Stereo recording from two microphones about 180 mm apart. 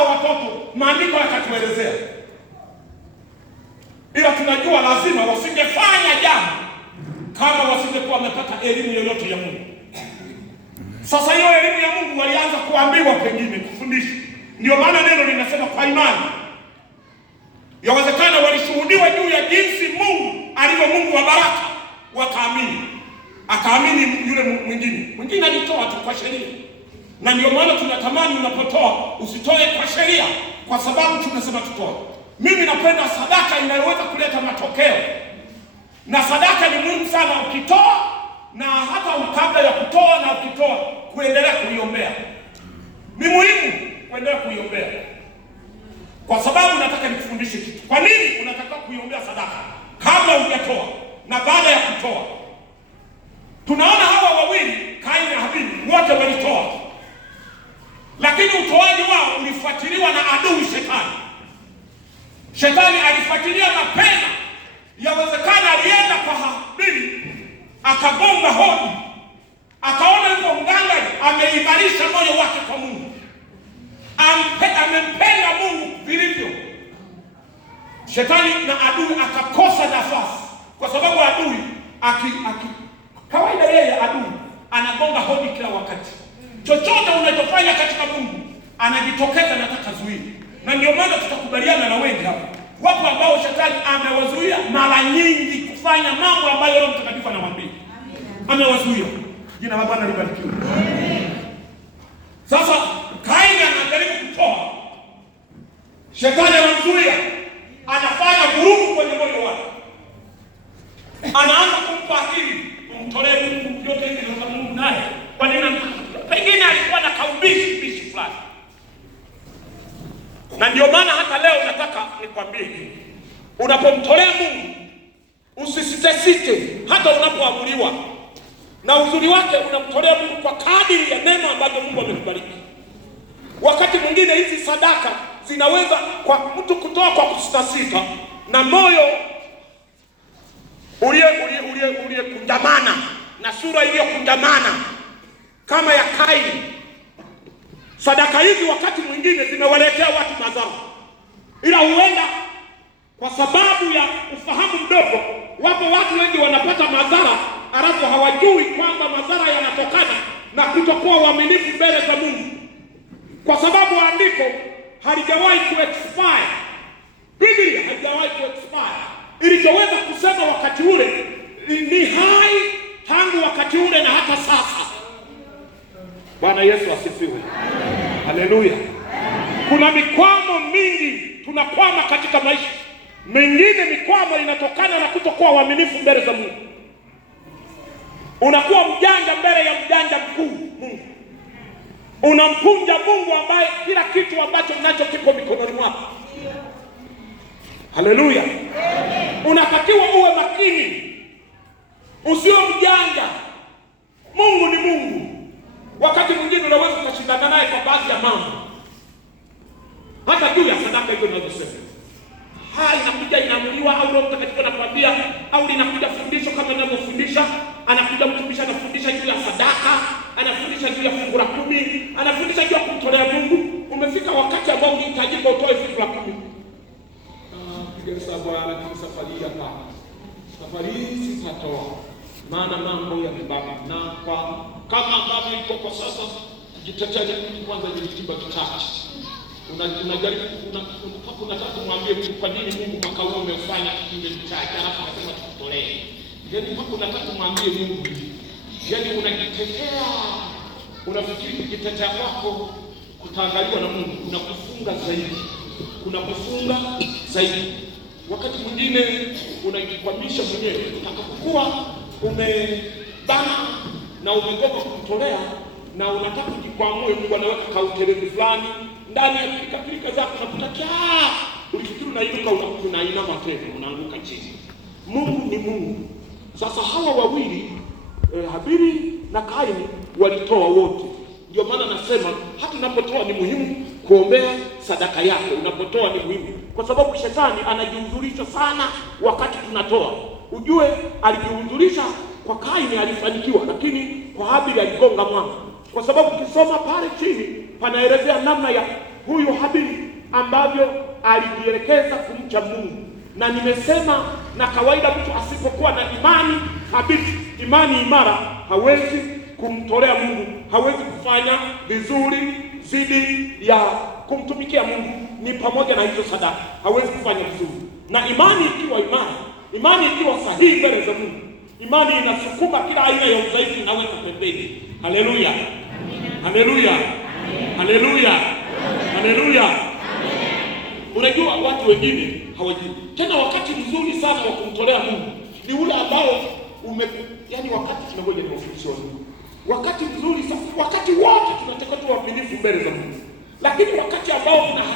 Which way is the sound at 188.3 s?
50° left (ahead or behind).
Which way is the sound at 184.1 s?
55° left (ahead or behind).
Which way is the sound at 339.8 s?
30° left (ahead or behind).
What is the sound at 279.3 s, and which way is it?
A man's voice, 20° left (ahead or behind).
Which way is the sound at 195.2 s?
40° left (ahead or behind).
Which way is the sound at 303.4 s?
35° left (ahead or behind).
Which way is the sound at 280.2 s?
35° left (ahead or behind).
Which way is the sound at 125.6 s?
25° left (ahead or behind).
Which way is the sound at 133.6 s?
30° left (ahead or behind).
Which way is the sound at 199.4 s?
35° left (ahead or behind).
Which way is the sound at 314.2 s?
30° left (ahead or behind).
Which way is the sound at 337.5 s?
40° left (ahead or behind).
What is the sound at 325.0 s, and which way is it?
A man's voice, 35° left (ahead or behind).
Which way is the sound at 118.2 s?
5° left (ahead or behind).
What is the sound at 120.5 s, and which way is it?
A man's voice, 10° left (ahead or behind).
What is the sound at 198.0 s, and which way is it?
Speech, 60° left (ahead or behind).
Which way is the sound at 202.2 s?
30° left (ahead or behind).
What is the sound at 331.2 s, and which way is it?
A man's voice, 30° left (ahead or behind).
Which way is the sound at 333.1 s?
35° left (ahead or behind).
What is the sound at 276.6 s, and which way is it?
Speech, 40° left (ahead or behind).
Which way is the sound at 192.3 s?
55° left (ahead or behind).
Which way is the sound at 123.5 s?
20° left (ahead or behind).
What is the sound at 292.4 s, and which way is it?
Speech, 30° left (ahead or behind).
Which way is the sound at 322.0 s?
35° left (ahead or behind).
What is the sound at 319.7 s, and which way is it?
A man's voice, 30° left (ahead or behind).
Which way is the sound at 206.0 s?
35° left (ahead or behind).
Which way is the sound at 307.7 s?
35° left (ahead or behind).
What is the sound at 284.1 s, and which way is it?
A man's voice, 40° left (ahead or behind).